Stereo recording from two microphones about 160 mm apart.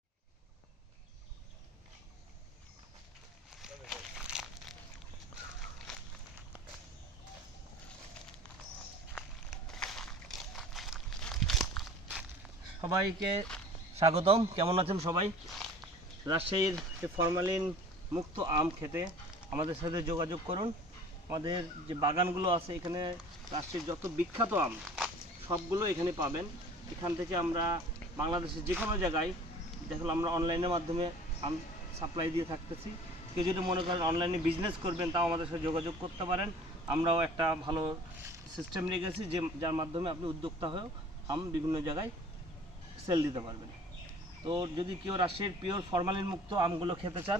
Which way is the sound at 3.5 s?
Centre (ahead or behind).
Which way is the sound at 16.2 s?
25° right (ahead or behind).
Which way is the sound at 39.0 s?
35° right (ahead or behind).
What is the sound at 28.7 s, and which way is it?
Speech, 10° right (ahead or behind).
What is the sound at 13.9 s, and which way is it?
A man's voice, 40° right (ahead or behind).